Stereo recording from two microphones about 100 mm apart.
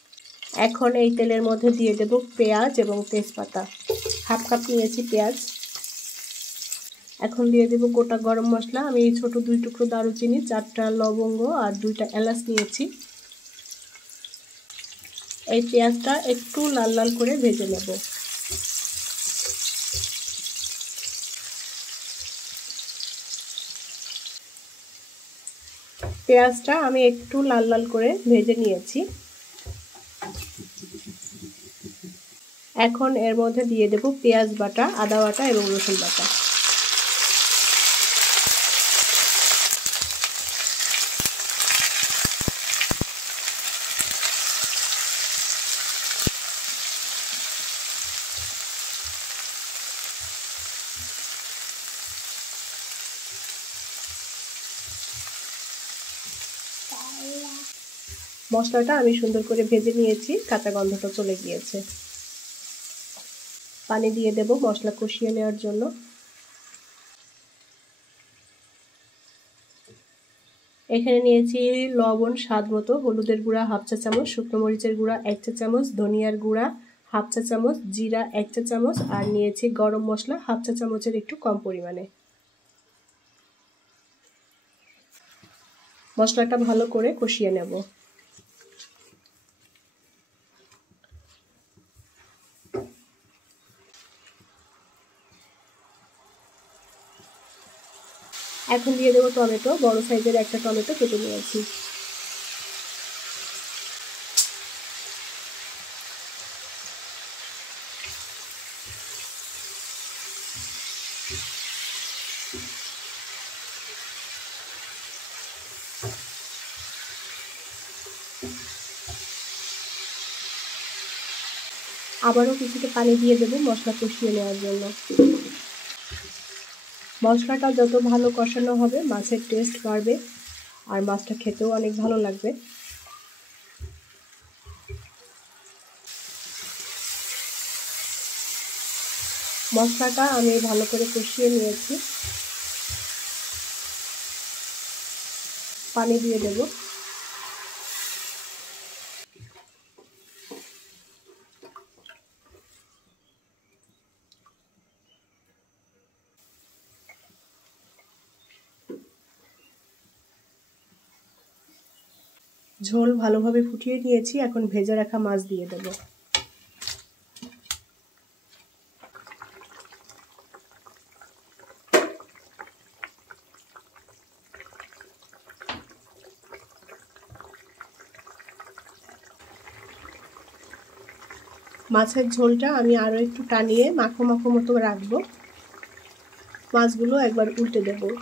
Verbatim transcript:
এখন এই তেলের মধ্যে দিয়ে দেব পেঁয়াজ এবং তেজপাতা। হাফ কাপ নিয়েছি পেঁয়াজ। এখন দিয়ে দেব গোটা গরম মশলা। আমি এই ছোটো দুই টুকরো দারুচিনি, চারটা লবঙ্গ আর দুইটা এলাচ নিয়েছি। এই পেঁয়াজটা একটু লাল লাল করে ভেজে নেব। পেঁয়াজটা আমি একটু লাল লাল করে ভেজে নিয়েছি। এখন এর মধ্যে দিয়ে দেব পেঁয়াজ বাটা, আদা বাটা এবং রসুন বাটা। মশলাটা আমি সুন্দর করে ভেজে নিয়েছি, কাঁচা গন্ধটা চলে গিয়েছে। পানি দিয়ে দেব মশলা কষিয়ে নেওয়ার জন্য। এখানে নিয়েছি লবণ স্বাদ মতো, হলুদের গুঁড়া হাফ চা চামচ, শুকনো মরিচের গুঁড়া এক চা চামচ, ধনিয়ার গুঁড়া হাফ চা চামচ, জিরা এক চা চামচ আর নিয়েছি গরম মশলা হাফ চা চামচের একটু কম পরিমাণে। মশলাটা ভালো করে কষিয়ে নেব। এখন দিয়ে দেবো টমেটো। বড় সাইজের একটা টমেটো কেটে নিয়েছি। আবারও কিছুটা পানি দিয়ে দেবো মশলা কষিয়ে নেওয়ার জন্য। মশলাটা যত ভালো কষানো হবে মাছের টেস্ট বাড়বে আর মাছটা খেতেও অনেক ভালো লাগবে। মশলাটা আমি ভালো করে কষিয়ে নিয়েছি। পানি দিয়ে দেব। ঝোল ভালোভাবে ফুটিয়ে নিয়েছি। এখন ভেজে রাখা মাছ দিয়ে দেব। মাছের ঝোলটা আমি আরো একটু টানিয়ে মাখো মাখো মতো রাখবো। মাছগুলো একবার উল্টে দেব।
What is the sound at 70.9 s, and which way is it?
Speech, 10° left (ahead or behind).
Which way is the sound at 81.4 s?
Centre (ahead or behind).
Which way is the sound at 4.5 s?
25° right (ahead or behind).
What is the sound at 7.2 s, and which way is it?
Speech, centre (ahead or behind).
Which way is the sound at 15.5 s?
5° left (ahead or behind).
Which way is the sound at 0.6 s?
10° left (ahead or behind).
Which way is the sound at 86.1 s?
50° right (ahead or behind).